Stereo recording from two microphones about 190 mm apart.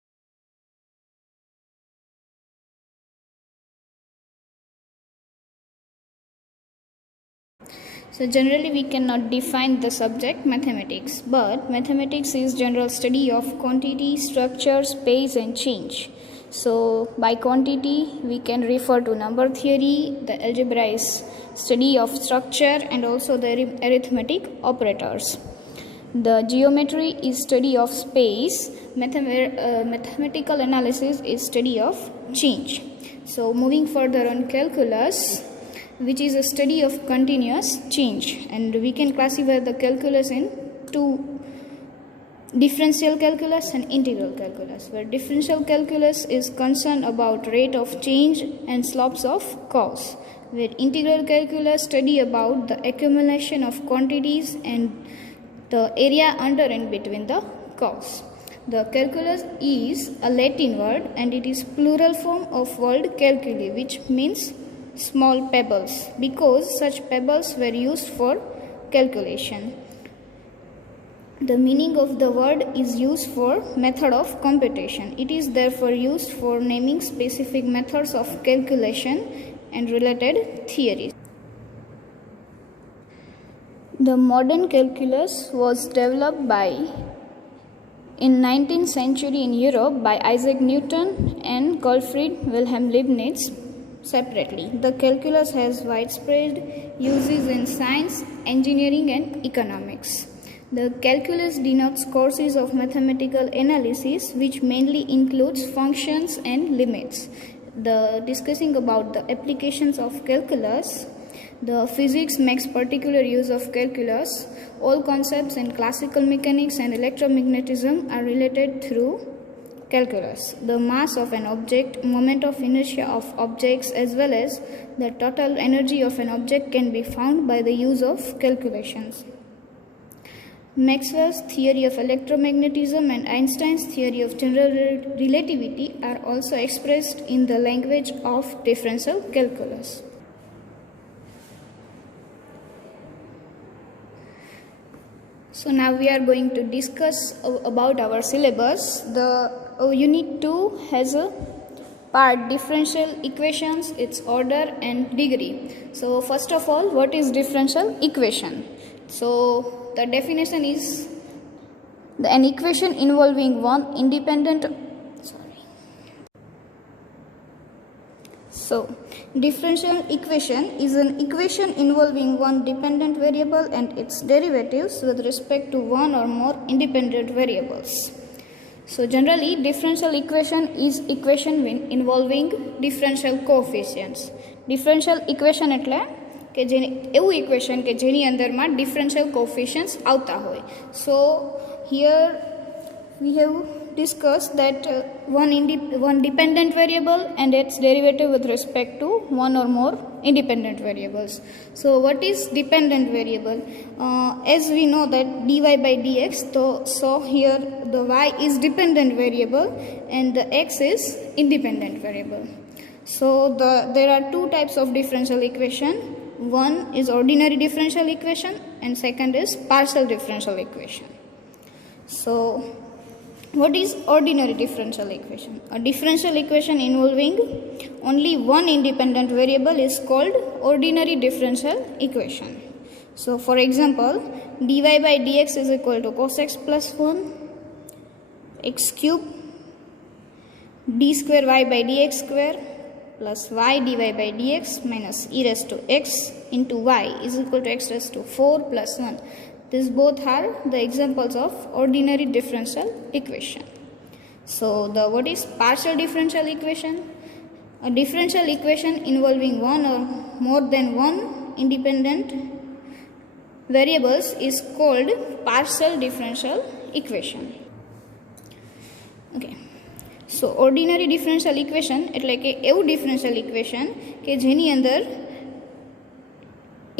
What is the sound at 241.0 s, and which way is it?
A woman's voice, 45° left (ahead or behind).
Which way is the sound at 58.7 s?
50° left (ahead or behind).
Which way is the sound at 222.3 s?
50° left (ahead or behind).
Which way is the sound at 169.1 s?
55° left (ahead or behind).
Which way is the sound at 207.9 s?
50° left (ahead or behind).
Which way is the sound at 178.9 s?
40° left (ahead or behind).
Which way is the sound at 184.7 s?
25° left (ahead or behind).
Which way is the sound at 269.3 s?
45° left (ahead or behind).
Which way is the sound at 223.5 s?
40° left (ahead or behind).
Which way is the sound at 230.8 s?
35° left (ahead or behind).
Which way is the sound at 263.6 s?
50° left (ahead or behind).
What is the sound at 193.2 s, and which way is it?
A woman's voice, 60° left (ahead or behind).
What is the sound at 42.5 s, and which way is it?
A woman's voice, 40° left (ahead or behind).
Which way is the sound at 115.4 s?
50° left (ahead or behind).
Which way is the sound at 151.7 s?
20° left (ahead or behind).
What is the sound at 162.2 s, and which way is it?
A woman's voice, 20° left (ahead or behind).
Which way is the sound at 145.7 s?
45° left (ahead or behind).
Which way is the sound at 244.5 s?
45° left (ahead or behind).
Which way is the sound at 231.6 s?
40° left (ahead or behind).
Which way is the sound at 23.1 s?
50° left (ahead or behind).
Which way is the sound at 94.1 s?
55° left (ahead or behind).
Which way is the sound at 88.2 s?
25° left (ahead or behind).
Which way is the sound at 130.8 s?
50° left (ahead or behind).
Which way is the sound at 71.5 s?
50° left (ahead or behind).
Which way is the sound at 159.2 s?
40° left (ahead or behind).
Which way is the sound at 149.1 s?
55° left (ahead or behind).